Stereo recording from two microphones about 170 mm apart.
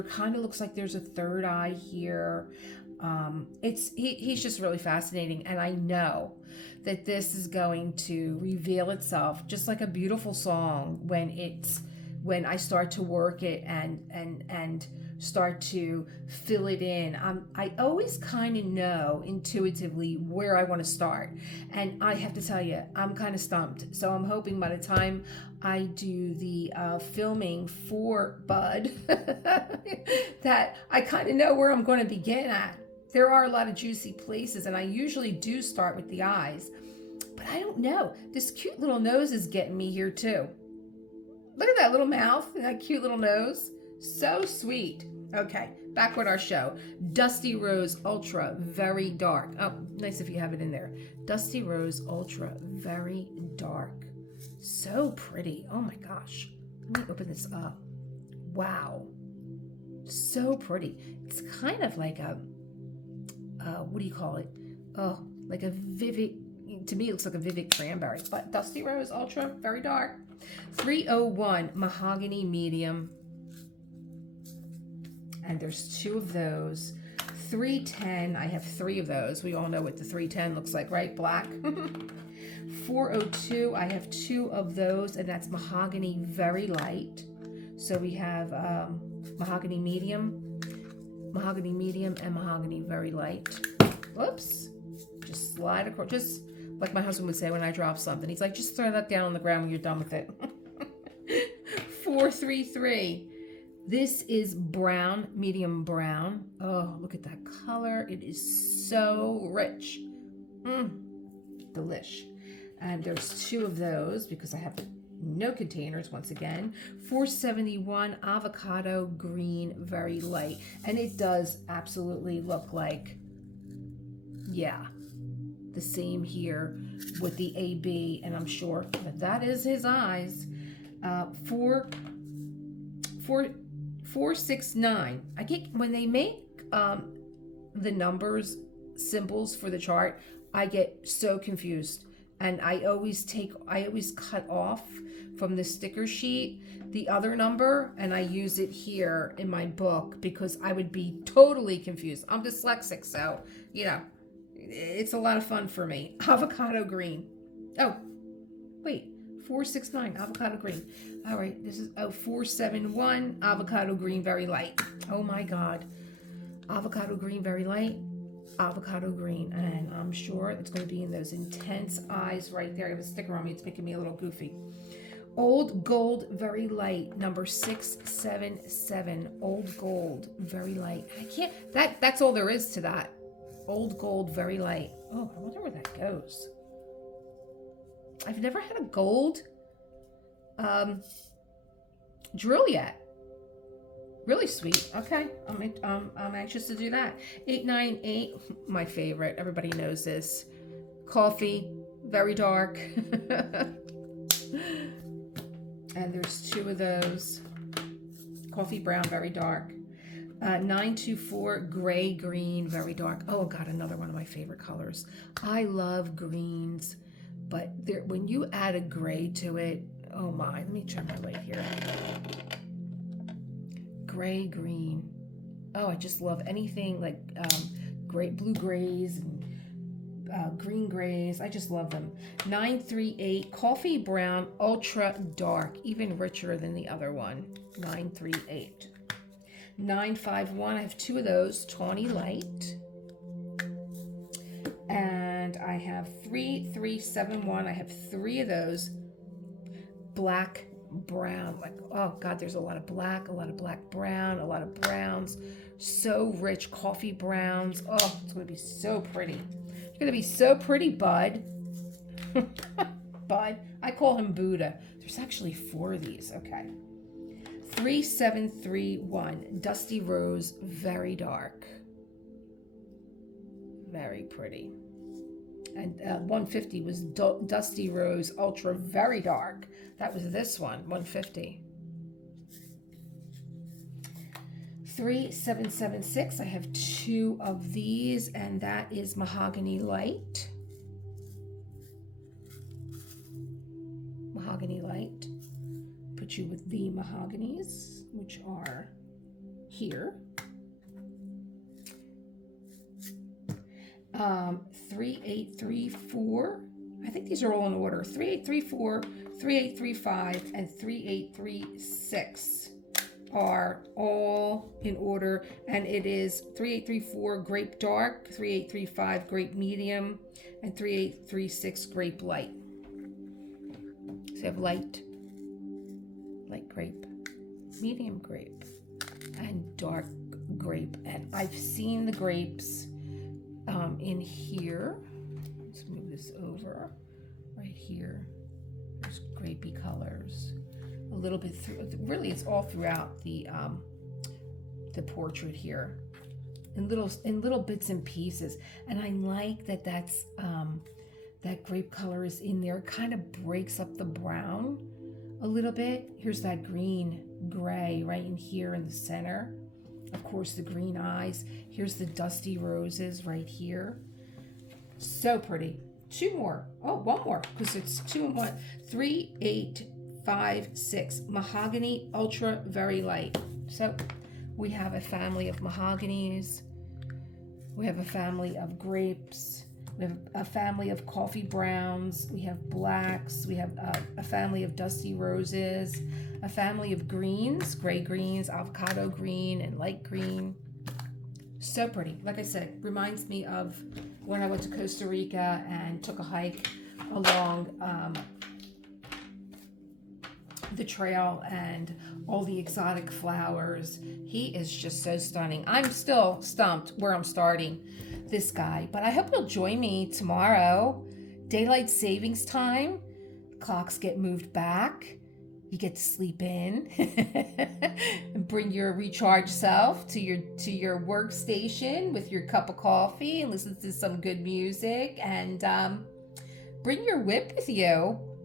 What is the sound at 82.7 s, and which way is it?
Music, 50° left (ahead or behind).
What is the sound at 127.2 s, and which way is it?
A woman's voice, 50° left (ahead or behind).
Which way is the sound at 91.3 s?
60° left (ahead or behind).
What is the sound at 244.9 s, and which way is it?
Music, 50° left (ahead or behind).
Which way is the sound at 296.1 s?
55° left (ahead or behind).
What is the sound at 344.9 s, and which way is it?
A woman's voice, 50° left (ahead or behind).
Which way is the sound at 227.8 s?
50° left (ahead or behind).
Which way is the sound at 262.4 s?
45° left (ahead or behind).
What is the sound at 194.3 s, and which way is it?
A woman's voice, 50° left (ahead or behind).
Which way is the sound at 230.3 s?
55° left (ahead or behind).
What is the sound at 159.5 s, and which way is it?
Speech, 55° left (ahead or behind).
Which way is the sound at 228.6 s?
50° left (ahead or behind).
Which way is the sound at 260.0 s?
50° left (ahead or behind).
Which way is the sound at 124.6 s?
60° left (ahead or behind).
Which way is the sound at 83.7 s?
55° left (ahead or behind).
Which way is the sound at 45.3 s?
60° left (ahead or behind).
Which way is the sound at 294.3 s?
55° left (ahead or behind).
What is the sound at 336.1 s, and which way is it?
A woman's voice, 50° left (ahead or behind).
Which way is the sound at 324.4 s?
50° left (ahead or behind).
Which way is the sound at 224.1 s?
55° left (ahead or behind).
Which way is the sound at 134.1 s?
60° left (ahead or behind).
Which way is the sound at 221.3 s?
20° left (ahead or behind).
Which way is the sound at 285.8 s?
50° left (ahead or behind).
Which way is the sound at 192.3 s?
50° left (ahead or behind).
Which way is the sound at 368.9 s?
55° left (ahead or behind).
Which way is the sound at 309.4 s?
60° left (ahead or behind).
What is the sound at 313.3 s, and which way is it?
Speech, 60° left (ahead or behind).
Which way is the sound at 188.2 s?
50° left (ahead or behind).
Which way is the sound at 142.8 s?
55° left (ahead or behind).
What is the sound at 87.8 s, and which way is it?
Speech, 55° left (ahead or behind).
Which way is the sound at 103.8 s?
55° left (ahead or behind).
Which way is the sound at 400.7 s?
50° left (ahead or behind).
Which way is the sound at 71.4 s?
60° left (ahead or behind).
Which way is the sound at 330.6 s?
45° left (ahead or behind).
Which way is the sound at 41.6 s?
55° left (ahead or behind).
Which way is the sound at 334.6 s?
45° left (ahead or behind).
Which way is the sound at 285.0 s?
50° left (ahead or behind).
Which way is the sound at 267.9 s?
55° left (ahead or behind).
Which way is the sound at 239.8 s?
55° left (ahead or behind).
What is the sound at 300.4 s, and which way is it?
Finger snapping, 5° right (ahead or behind).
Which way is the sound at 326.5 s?
45° left (ahead or behind).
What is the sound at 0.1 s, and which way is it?
A woman's voice, 50° left (ahead or behind).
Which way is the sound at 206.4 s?
55° left (ahead or behind).